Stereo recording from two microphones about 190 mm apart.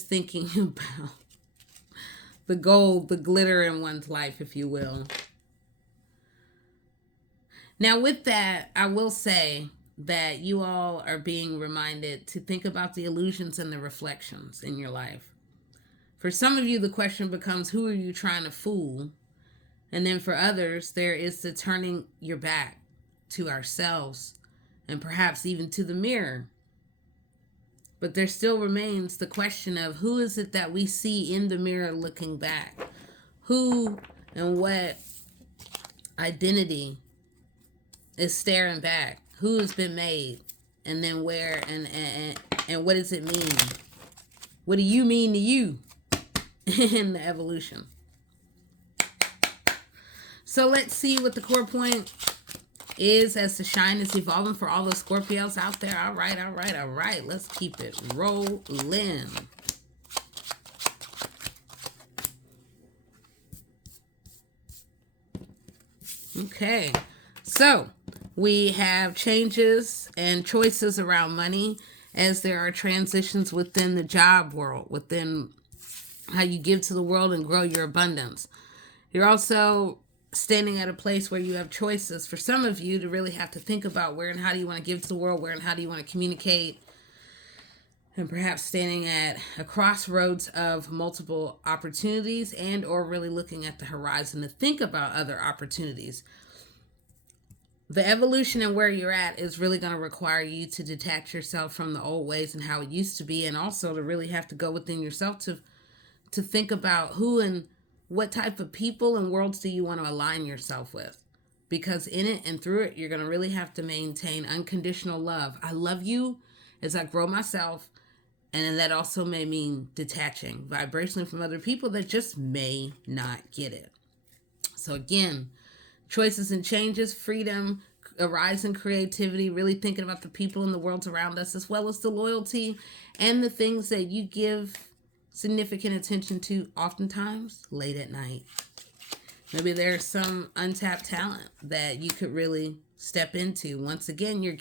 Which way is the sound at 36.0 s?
60° right (ahead or behind).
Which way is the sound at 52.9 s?
65° right (ahead or behind).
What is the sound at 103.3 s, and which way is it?
Speech, 60° right (ahead or behind).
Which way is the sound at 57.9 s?
25° right (ahead or behind).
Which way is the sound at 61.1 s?
15° right (ahead or behind).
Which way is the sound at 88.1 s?
60° right (ahead or behind).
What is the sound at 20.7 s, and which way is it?
Speech, 60° right (ahead or behind).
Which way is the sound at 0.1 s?
60° right (ahead or behind).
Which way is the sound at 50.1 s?
60° right (ahead or behind).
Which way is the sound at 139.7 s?
60° right (ahead or behind).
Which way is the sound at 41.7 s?
60° right (ahead or behind).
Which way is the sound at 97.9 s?
60° right (ahead or behind).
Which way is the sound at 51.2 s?
60° right (ahead or behind).